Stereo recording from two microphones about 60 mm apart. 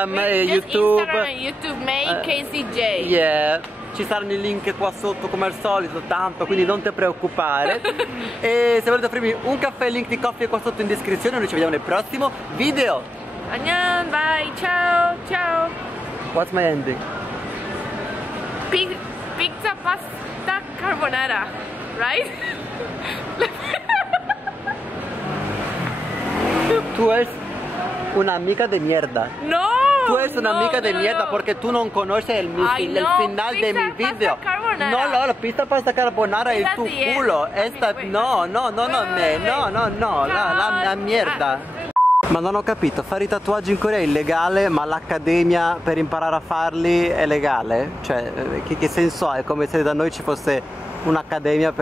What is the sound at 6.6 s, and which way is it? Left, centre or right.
Speech, right.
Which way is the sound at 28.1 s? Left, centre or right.
Right.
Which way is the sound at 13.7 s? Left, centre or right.
Centre.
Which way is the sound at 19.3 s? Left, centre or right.
Centre.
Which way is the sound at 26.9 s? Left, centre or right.
Right.